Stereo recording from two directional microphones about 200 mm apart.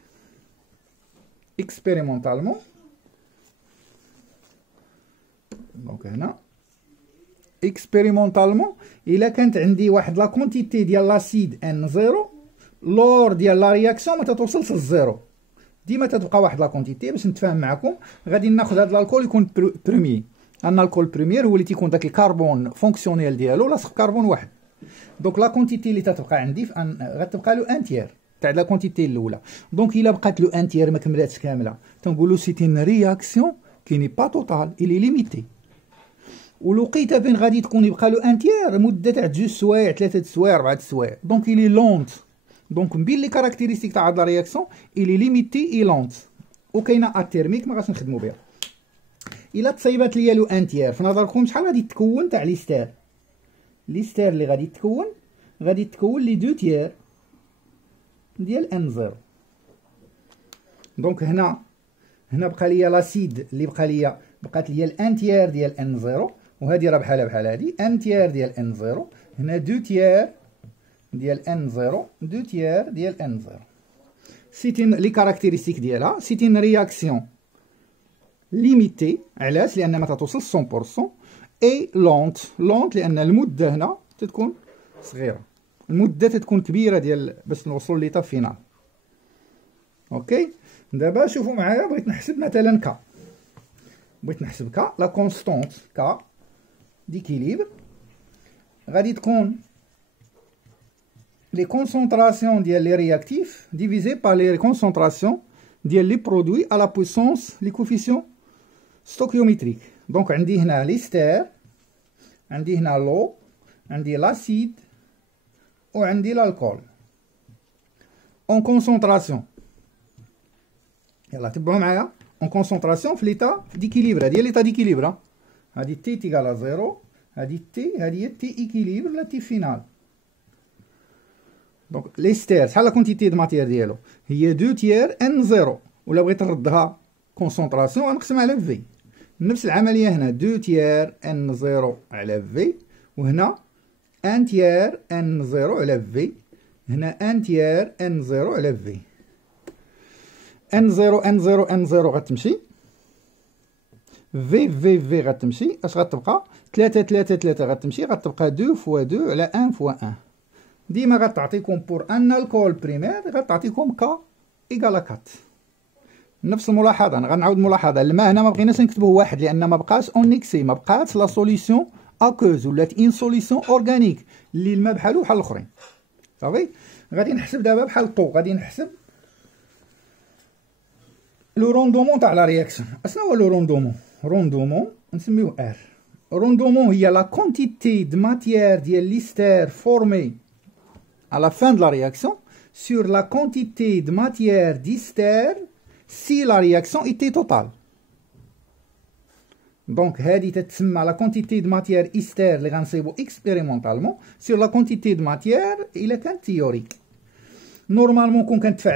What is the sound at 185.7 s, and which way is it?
Speech, 45° right (ahead or behind).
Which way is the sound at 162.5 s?
45° right (ahead or behind).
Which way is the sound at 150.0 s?
40° right (ahead or behind).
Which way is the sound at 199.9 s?
45° right (ahead or behind).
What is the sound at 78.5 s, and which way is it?
Speech, 40° right (ahead or behind).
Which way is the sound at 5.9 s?
45° right (ahead or behind).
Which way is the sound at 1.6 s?
45° right (ahead or behind).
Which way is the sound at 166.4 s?
40° right (ahead or behind).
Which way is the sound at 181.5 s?
45° right (ahead or behind).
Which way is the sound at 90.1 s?
40° right (ahead or behind).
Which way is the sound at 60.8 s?
45° right (ahead or behind).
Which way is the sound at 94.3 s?
50° right (ahead or behind).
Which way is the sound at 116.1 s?
45° right (ahead or behind).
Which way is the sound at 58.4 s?
35° right (ahead or behind).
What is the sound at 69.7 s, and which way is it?
Speech, 45° right (ahead or behind).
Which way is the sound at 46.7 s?
40° right (ahead or behind).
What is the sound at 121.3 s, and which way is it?
Speech, 45° right (ahead or behind).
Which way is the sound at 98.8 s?
50° right (ahead or behind).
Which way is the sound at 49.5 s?
40° right (ahead or behind).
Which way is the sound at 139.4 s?
40° right (ahead or behind).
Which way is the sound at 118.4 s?
45° right (ahead or behind).